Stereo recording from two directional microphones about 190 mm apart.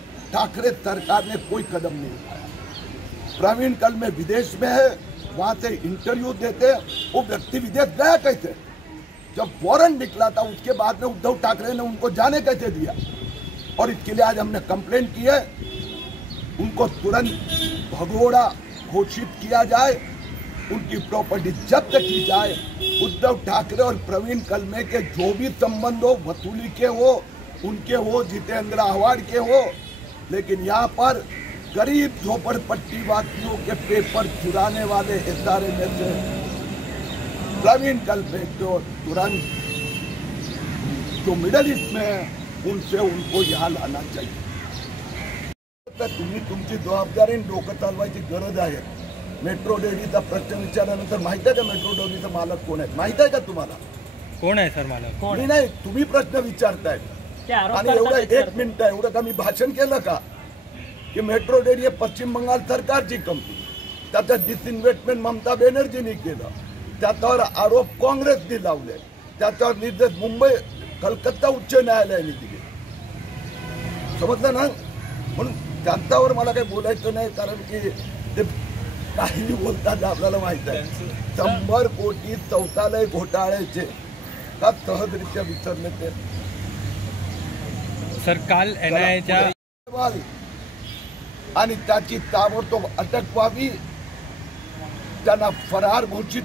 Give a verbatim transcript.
ठाकरे सरकार ने कोई कदम नहीं उठाया। प्रवीण कल में विदेश में है, वहां से इंटरव्यू देते, वो व्यक्ति विदेश गया कैसे? जब वारंट निकला था उसके बाद में उद्धव ठाकरे ने उनको जाने कैसे दिया? और इसके लिए आज हमने कंप्लेंट की है, उनको तुरंत भगोड़ा घोषित किया जाए, उनकी प्रॉपर्टी जब्त की जाए। उद्धव ठाकरे और प्रवीण कलमे के जो भी संबंध हो, वसूली के हो, उनके हो, जितेंद्र आह्वान के हो, लेकिन यहाँ पर गरीब झोपड़पट्टी वासियों के पेपर चुराने वाले इदारे में से प्रवीण कलमे को तुरंत जो मिडल ईस्ट में है उनसे उनको यहाँ लाना चाहिए। तुम्ही तुमची जबाबदारी डोकं चालवायची गरज आहे। मेट्रो डेअरीचा प्रश्न विचारल्यानंतर माहिती आहे का मेट्रो डेअरीचा मालक कोण आहे? माहिती आहे का तुम्हाला? कोण आहे सर मालक? मी नाही, तुम्ही प्रश्न विचारताय आणि एवढं एक मिनिट आहे, एवढं का मी भाषण केलं का की मेट्रो डेअरी पश्चिम बंगाल सरकारची कंपनी, त्याचं डिसइन्व्हेस्टमेंट ममता बॅनर्जींनी केलं, त्याच्यावर आरोप काँग्रेसने लावले, त्याच्यावर निर्देश मुंबई कलकत्ता उच्च न्यायालयाने दिले। समजलं ना? म्हणून त्यांच्यावर मला काही बोलायचं नाही, कारण की ते काही बोलतात आपल्याला माहित आहे। शंभर कोटी शौचालय घोटाळ्याचे का सहजरित्या विसरले ते? सर काल एनआयएच्या आणि त्याची ताबडतोब अटक व्हावी, त्यांना फरार घोषित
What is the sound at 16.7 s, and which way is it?
A man's voice, 5° left (ahead or behind).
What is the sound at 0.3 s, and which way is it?
A man's voice, 5° left (ahead or behind).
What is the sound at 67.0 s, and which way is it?
A man's voice, 10° left (ahead or behind).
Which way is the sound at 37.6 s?
5° left (ahead or behind).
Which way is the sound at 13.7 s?
5° left (ahead or behind).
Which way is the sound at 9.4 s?
5° left (ahead or behind).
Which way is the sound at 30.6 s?
5° left (ahead or behind).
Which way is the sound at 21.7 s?
5° left (ahead or behind).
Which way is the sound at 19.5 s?
5° left (ahead or behind).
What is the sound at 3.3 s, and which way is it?
A man's voice, 5° left (ahead or behind).